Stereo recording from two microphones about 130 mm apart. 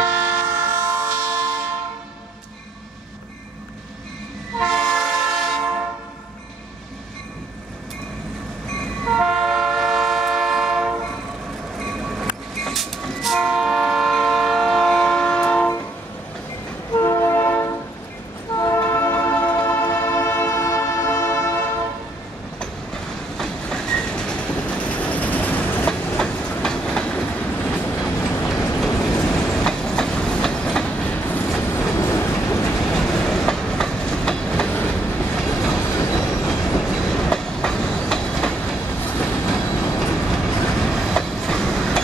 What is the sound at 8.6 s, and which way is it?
Train, 5° left (ahead or behind).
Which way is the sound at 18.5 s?
25° left (ahead or behind).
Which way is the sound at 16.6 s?
20° left (ahead or behind).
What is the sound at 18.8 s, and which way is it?
Train, 15° left (ahead or behind).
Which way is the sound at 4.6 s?
Centre (ahead or behind).